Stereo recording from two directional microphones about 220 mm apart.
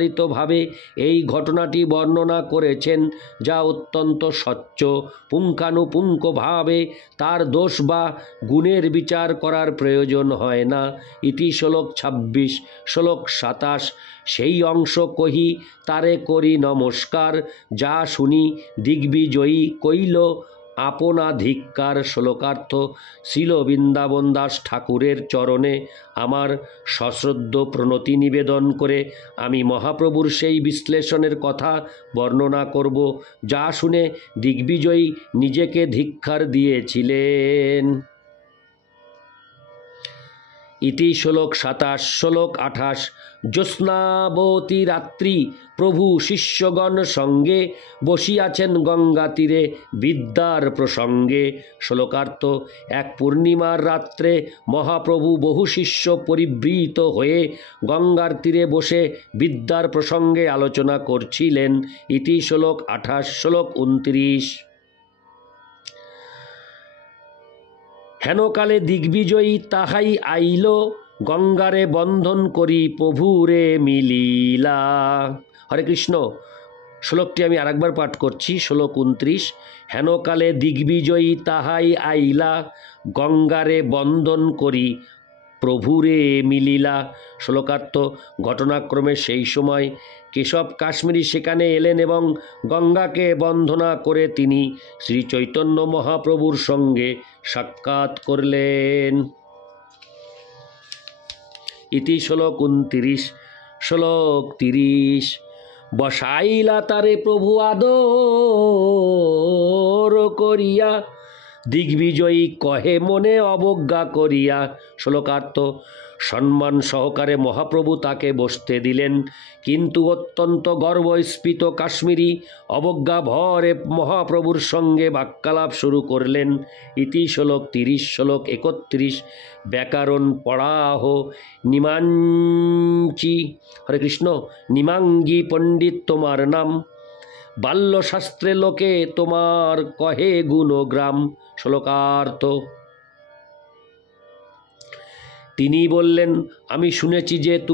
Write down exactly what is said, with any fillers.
বিস্তারিতভাবে এই ঘটনাটি বর্ণনা করেছেন, যা অত্যন্ত স্বচ্ছ পুঙ্খানুপুঙ্খভাবে তার দোষ বা গুণের বিচার করার প্রয়োজন হয় না। ইতি শ্লোক ছাব্বিশ। শ্লোক সাতাশ। সেই অংশ কহি তারে করি নমস্কার, যা শুনি দিগ্বিজয়ী কইল আপনাধিকার। শ্লোকার্থ। শ্রীল বৃন্দাবন দাস ঠাকুরের চরণে আমার সশ্রদ্ধ প্রণতি নিবেদন করে আমি মহাপ্রভুর সেই বিশ্লেষণের কথা বর্ণনা করব, যা শুনে দিগ্বিজয়ী নিজেকে ধিক্কার দিয়েছিলেন। ইতি শ্লোক সাতাশ। শ্লোক আঠাশ। জ্যোৎস্নাবতী রাত্রি প্রভু শিষ্যগণ সঙ্গে বসিয়াছেন গঙ্গা তীরে বিদ্যার প্রসঙ্গে। শ্লোকার্থ। এক পূর্ণিমার রাত্রে মহাপ্রভু বহু শিষ্য পরিবৃত হয়ে গঙ্গার তীরে বসে বিদ্যার প্রসঙ্গে আলোচনা করছিলেন। ইতি শ্লোক আঠাশ। শ্লোক উনত্রিশ। হেনকালে দিগ্বিজয়ী তাহাই আইল, গঙ্গারে বন্ধন করি প্রভুরে মিলিলা। হরে কৃষ্ণ। শ্লোকটি আমি আরেকবার পাঠ করছি। শ্লোক উনত্রিশ। হেনকালে দিগ্বিজয়ী তাহাই আইলা, গঙ্গারে বন্ধন করি প্রভুরে মিলিলা। শ্লোকার্থ। ঘটনাক্রমে সেই সময় কেশব কাশ্মীরি সেখানে এলেন এবং গঙ্গাকে বন্দনা করে তিনি শ্রী চৈতন্য মহাপ্রভুর সঙ্গে সাক্ষাৎ করলেন। ইতি শ্লোক উনত্রিশ। শ্লোক তিরিশ। বসাইলা তারে প্রভু আদর করিয়া, দিগ্বিজয়ী কহে মনে অবজ্ঞা করিয়া। শ্লোকার্থ। সম্মান সহকারে মহাপ্রভু তাকে বসতে দিলেন, কিন্তু অত্যন্ত গর্বস্ফীত কাশ্মীরি অবজ্ঞা ভরে মহাপ্রভুর সঙ্গে বাক্যালাপ শুরু করলেন। ইতি শ্লোক তিরিশ। শ্লোক একত্রিশ। ব্যাকরণ পড়াহ নিমাঞ্চি। হরে কৃষ্ণ। নিমাঙ্গি পণ্ডিত তোমার নাম, বাল্যশাস্ত্রে লোকে তোমার কহে গুণগ্রাম। শ্লোকার্থ। তিনি বললেন, আমি শুনেছি যে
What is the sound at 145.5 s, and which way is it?
Speech, 50° left (ahead or behind).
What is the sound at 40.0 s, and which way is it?
Music, 50° left (ahead or behind).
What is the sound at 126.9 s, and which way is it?
Speech, 50° left (ahead or behind).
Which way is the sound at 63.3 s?
50° left (ahead or behind).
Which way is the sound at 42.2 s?
50° left (ahead or behind).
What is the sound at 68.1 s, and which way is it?
A man's voice, 50° left (ahead or behind).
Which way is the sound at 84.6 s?
50° left (ahead or behind).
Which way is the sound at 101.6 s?
50° left (ahead or behind).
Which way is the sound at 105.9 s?
50° left (ahead or behind).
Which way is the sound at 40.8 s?
50° left (ahead or behind).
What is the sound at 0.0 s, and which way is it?
Speech, 50° left (ahead or behind).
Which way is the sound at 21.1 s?
50° left (ahead or behind).